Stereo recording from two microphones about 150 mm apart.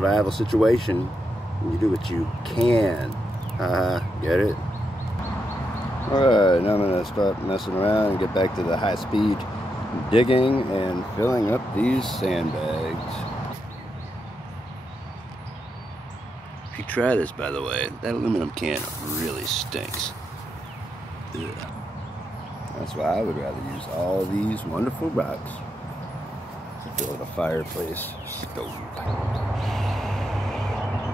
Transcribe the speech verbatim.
I have a situation, you do what you can. Haha, get it? Alright, now I'm going to start messing around and get back to the high speed digging and filling up these sandbags. If you try this, by the way, that aluminum can really stinks. Ugh. That's why I would rather use all these wonderful rocks to build a fireplace stove.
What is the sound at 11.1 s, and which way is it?
Speech, 20° left (ahead or behind).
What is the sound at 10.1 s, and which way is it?
Speech, 40° left (ahead or behind).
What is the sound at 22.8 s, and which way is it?
Speech, centre (ahead or behind).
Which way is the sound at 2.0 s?
Centre (ahead or behind).